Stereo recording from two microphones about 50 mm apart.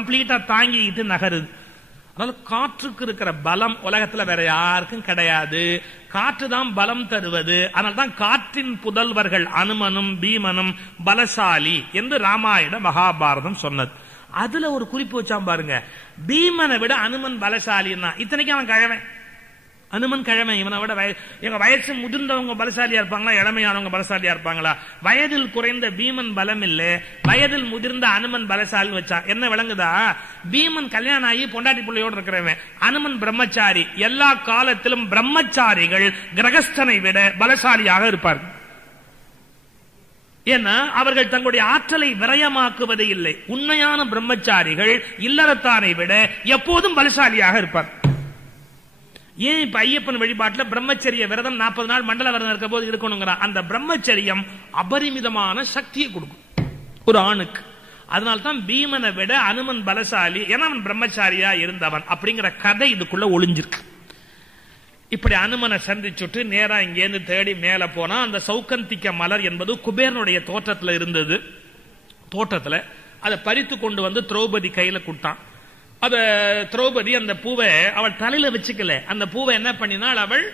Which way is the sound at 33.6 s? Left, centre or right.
Left.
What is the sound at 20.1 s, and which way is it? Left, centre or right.
A man's voice, left.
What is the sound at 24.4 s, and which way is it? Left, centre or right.
A man's voice, left.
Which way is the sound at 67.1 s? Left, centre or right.
Centre.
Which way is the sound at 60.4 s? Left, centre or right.
Left.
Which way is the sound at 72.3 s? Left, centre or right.
Centre.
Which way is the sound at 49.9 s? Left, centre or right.
Left.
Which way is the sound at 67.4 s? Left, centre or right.
Left.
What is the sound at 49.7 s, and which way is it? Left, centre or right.
A man's voice, centre.